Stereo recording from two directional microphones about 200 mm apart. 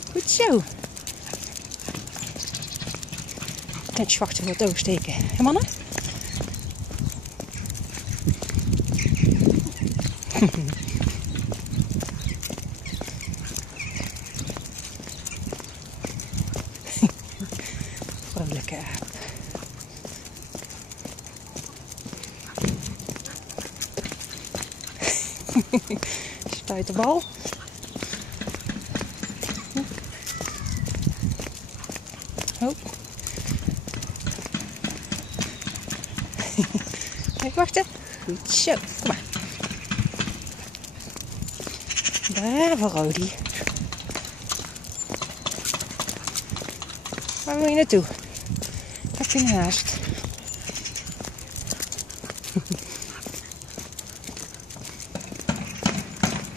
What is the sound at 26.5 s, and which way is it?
Horse, centre (ahead or behind).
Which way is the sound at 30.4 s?
Centre (ahead or behind).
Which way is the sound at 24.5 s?
5° left (ahead or behind).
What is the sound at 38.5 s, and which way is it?
Speech, centre (ahead or behind).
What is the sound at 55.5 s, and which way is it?
Clip-clop, 20° left (ahead or behind).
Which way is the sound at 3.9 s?
5° left (ahead or behind).